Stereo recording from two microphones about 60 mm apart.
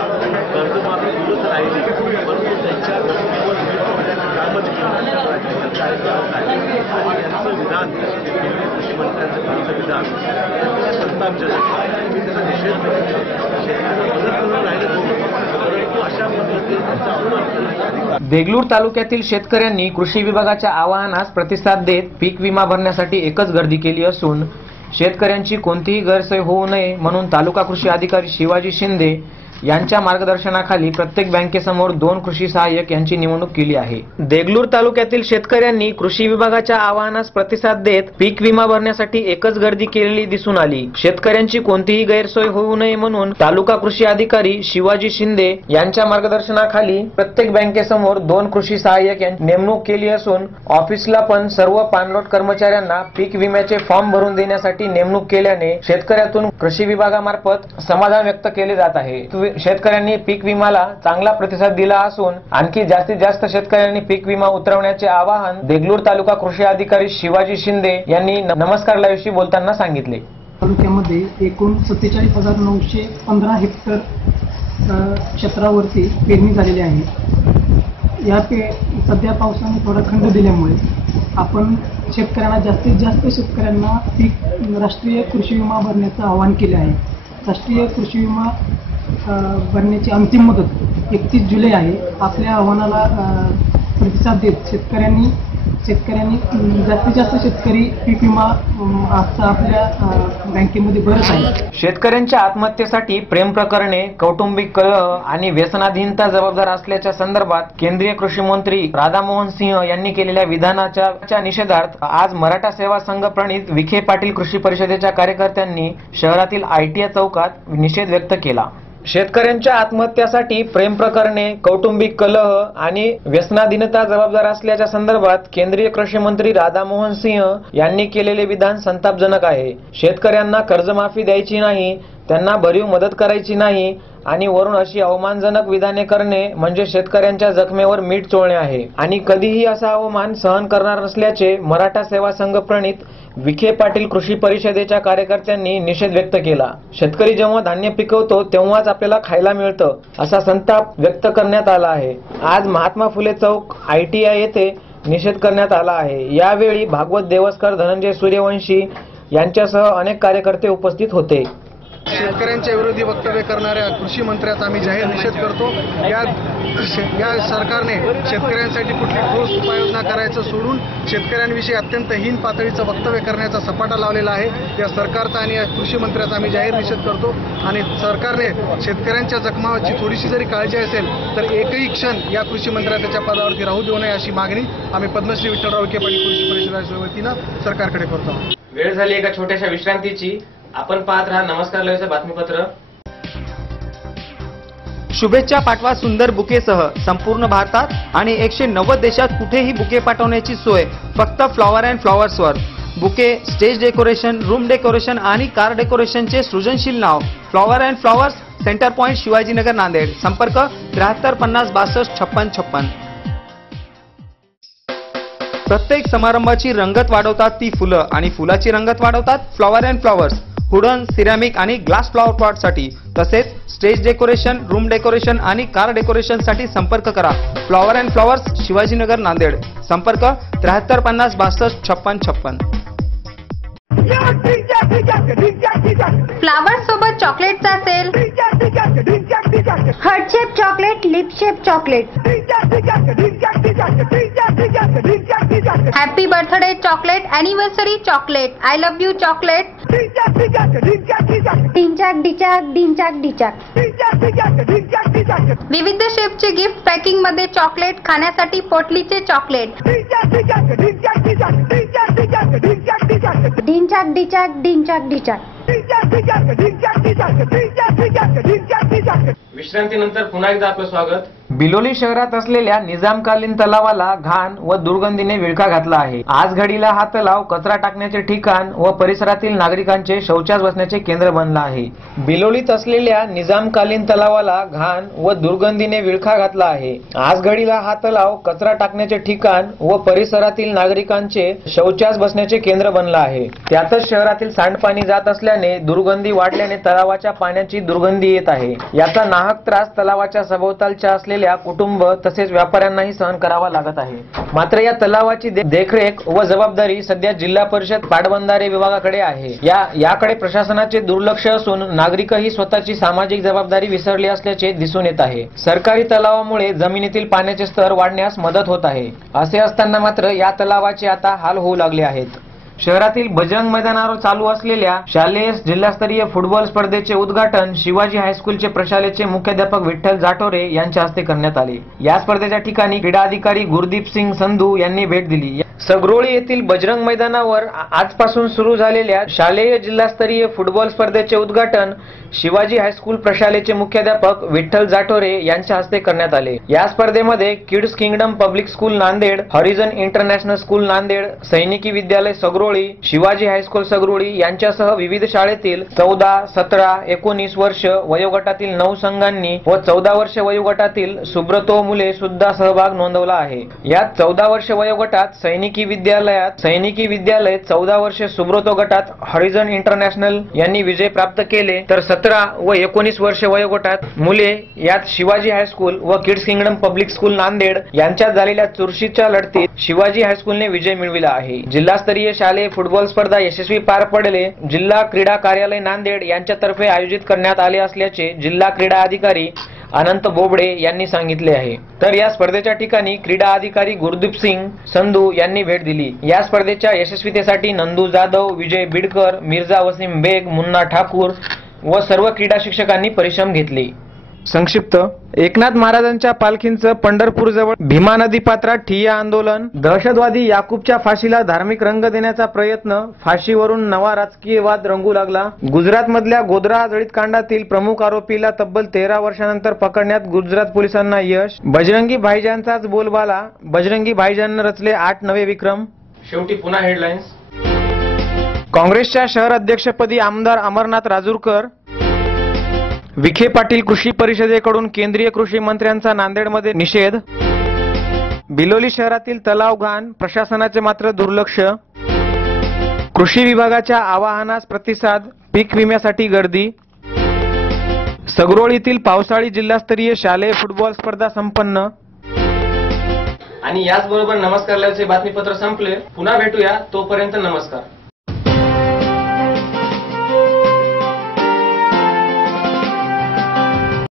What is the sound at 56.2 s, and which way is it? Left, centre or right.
A man's voice, centre.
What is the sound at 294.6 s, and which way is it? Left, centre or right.
A man's voice, centre.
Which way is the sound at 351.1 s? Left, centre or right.
Left.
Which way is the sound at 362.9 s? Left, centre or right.
Left.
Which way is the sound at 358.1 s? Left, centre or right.
Centre.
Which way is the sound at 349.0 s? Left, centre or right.
Centre.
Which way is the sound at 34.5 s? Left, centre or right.
Centre.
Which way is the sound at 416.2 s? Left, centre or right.
Centre.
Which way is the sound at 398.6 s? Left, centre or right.
Left.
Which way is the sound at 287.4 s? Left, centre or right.
Centre.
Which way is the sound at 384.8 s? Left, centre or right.
Centre.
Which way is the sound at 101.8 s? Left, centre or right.
Left.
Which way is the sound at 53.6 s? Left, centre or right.
Centre.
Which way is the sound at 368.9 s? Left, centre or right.
Centre.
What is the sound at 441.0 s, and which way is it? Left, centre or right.
A man's voice, right.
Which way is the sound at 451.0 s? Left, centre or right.
Right.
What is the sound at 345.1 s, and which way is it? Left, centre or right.
Speech, left.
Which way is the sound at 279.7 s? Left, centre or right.
Left.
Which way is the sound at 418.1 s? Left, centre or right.
Centre.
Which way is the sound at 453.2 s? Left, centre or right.
Centre.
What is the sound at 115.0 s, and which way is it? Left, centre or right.
Speech, left.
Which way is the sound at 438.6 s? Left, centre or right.
Right.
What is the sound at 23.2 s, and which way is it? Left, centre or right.
A man's voice, left.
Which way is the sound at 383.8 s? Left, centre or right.
Centre.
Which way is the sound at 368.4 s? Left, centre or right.
Left.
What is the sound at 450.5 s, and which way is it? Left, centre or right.
Speech, right.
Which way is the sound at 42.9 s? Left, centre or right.
Centre.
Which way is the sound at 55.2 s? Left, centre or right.
Centre.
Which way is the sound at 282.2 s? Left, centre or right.
Centre.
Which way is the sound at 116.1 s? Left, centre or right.
Left.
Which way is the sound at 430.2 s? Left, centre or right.
Centre.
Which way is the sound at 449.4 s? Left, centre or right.
Right.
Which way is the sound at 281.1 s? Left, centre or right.
Centre.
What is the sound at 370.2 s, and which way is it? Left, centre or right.
Speech, left.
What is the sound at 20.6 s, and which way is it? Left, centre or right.
Speech, left.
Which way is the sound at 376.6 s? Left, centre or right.
Centre.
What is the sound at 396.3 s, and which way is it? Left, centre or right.
A man's voice, centre.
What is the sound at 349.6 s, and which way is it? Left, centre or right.
Speech, left.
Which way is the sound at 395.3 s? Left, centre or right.
Left.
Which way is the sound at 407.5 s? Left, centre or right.
Centre.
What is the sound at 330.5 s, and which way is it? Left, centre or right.
Speech, left.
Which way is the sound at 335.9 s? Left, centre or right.
Centre.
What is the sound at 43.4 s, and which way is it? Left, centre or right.
Speech, centre.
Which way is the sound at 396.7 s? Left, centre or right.
Left.